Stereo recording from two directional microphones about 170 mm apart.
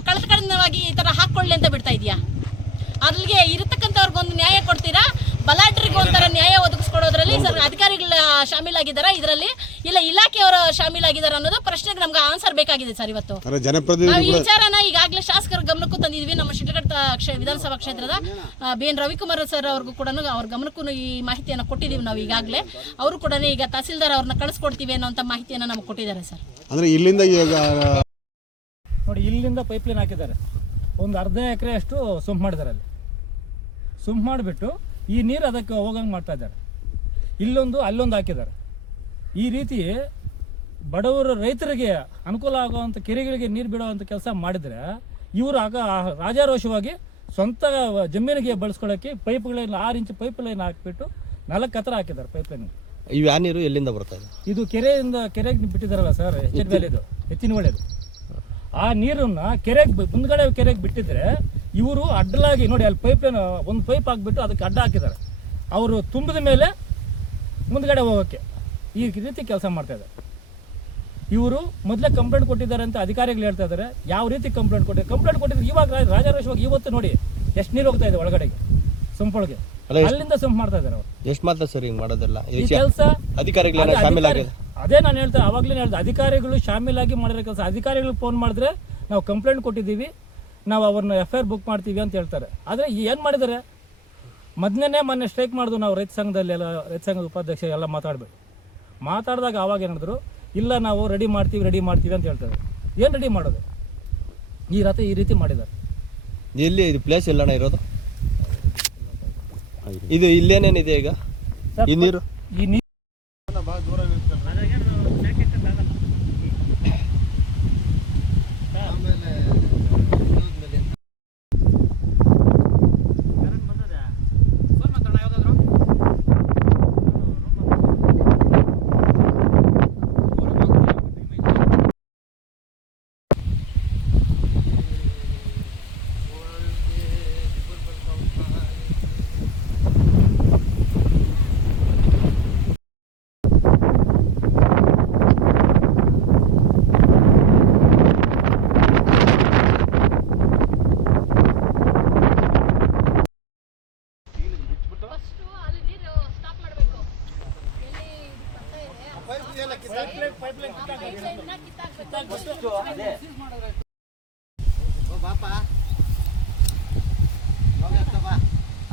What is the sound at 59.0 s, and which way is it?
Speech, 40° right (ahead or behind).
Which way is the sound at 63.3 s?
45° right (ahead or behind).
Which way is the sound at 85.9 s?
45° right (ahead or behind).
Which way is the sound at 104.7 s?
15° right (ahead or behind).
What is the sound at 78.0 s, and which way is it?
A man's voice, 45° right (ahead or behind).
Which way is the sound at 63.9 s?
45° right (ahead or behind).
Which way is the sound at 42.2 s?
45° right (ahead or behind).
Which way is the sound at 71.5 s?
35° right (ahead or behind).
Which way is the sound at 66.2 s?
40° right (ahead or behind).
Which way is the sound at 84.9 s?
45° right (ahead or behind).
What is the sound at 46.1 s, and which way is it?
Speech, 45° right (ahead or behind).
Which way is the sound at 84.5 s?
30° right (ahead or behind).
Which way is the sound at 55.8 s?
40° right (ahead or behind).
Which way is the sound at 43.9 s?
40° right (ahead or behind).